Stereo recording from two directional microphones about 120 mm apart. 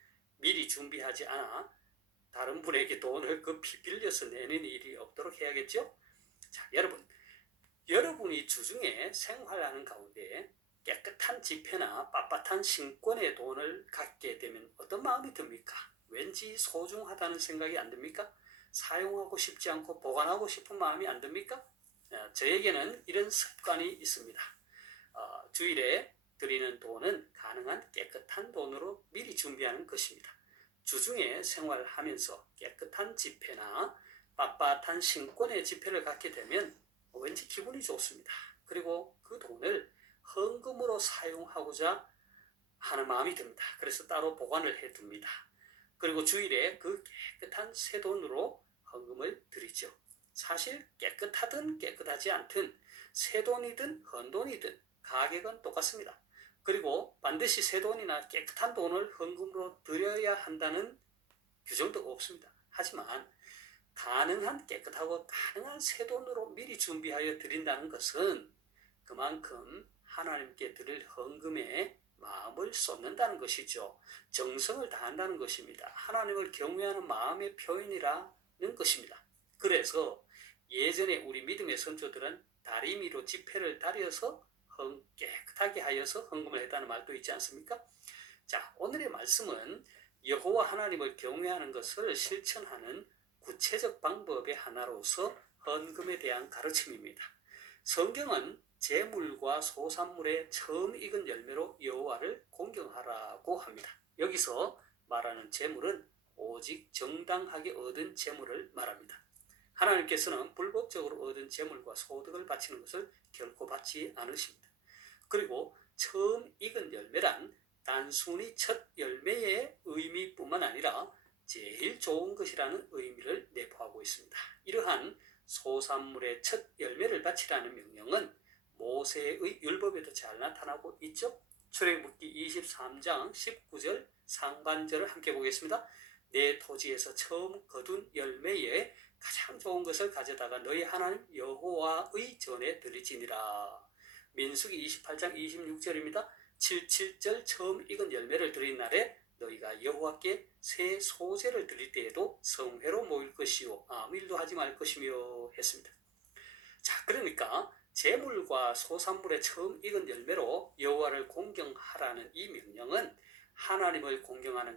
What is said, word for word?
미리 준비하지 않아 다른 분에게 돈을 급히 빌려서 내는 일이 없도록 해야겠죠? 자, 여러분, 여러분이 주중에 생활하는 가운데 깨끗한 지폐나 빳빳한 신권의 돈을 갖게 되면 어떤 마음이 듭니까? 왠지 소중하다는 생각이 안 듭니까? 사용하고 싶지 않고 보관하고 싶은 마음이 안 듭니까? 저에게는 이런 습관이 있습니다. 어, 주일에 드리는 돈은 가능한 깨끗한 돈으로 미리 준비하는 것입니다. 주중에 생활하면서 깨끗한 지폐나 빳빳한 신권의 지폐를 갖게 되면 왠지 기분이 좋습니다. 그리고 그 돈을 헌금으로 사용하고자 하는 마음이 듭니다. 그래서 따로 보관을 해둡니다. 그리고 주일에 그 깨끗한 새 돈으로 헌금을 드리죠. 사실 깨끗하든 깨끗하지 않든 새 돈이든 헌돈이든 가격은 똑같습니다. 그리고 반드시 새 돈이나 깨끗한 돈을 헌금으로 드려야 한다는 규정도 없습니다. 하지만 가능한 깨끗하고 가능한 새 돈으로 미리 준비하여 드린다는 것은 그만큼 하나님께 드릴 헌금에 마음을 쏟는다는 것이죠. 정성을 다한다는 것입니다. 하나님을 경외하는 마음의 표현이라는 것입니다. 그래서 예전에 우리 믿음의 선조들은 다리미로 지폐를 다려서 깨끗하게 하여서 헌금을 했다는 말도 있지 않습니까? 자, 오늘의 말씀은 여호와 하나님을 경외하는 것을 실천하는 구체적 방법의 하나로서 헌금에 대한 가르침입니다. 성경은 재물과 소산물의 처음 익은 열매로 여호와를 공경하라고 합니다. 여기서 말하는 재물은 오직 정당하게 얻은 재물을 말합니다. 하나님께서는 불법적으로 얻은 재물과 소득을 바치는 것을 결코 받지 않으십니다. 그리고 처음 익은 열매란 단순히 첫 열매의 의미뿐만 아니라 제일 좋은 것이라는 의미를 내포하고 있습니다. 이러한 소산물의 첫 열매를 바치라는 명령은 모세의 율법에도 잘 나타나고 있죠. 출애굽기 이십삼 장 십구 절 상반절을 함께 보겠습니다. 내 토지에서 처음 거둔 열매에 가장 좋은 것을 가져다가 너희 하나님 여호와의 전에 드리지니라. 민수기 이십팔 장 이십육 절입니다. 칠칠절 처음 익은 열매를 드린 날에 너희가 여호와께 새 소제를 드릴 때에도 성회로 모일 것이요 아무 일도 하지 말 것이며 했습니다. 자, 그러니까 재물과 소산물의 처음 익은 열매로 여호와를 공경하라는 이 명령은 하나님을 공경하는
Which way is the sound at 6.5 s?
35° right (ahead or behind).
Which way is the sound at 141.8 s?
35° right (ahead or behind).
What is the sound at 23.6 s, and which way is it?
Speech, 35° right (ahead or behind).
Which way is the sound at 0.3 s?
35° right (ahead or behind).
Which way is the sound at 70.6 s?
35° right (ahead or behind).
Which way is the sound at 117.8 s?
35° right (ahead or behind).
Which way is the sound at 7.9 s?
35° right (ahead or behind).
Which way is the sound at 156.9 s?
35° right (ahead or behind).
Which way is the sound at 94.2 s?
35° right (ahead or behind).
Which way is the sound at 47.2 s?
35° right (ahead or behind).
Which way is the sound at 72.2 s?
35° right (ahead or behind).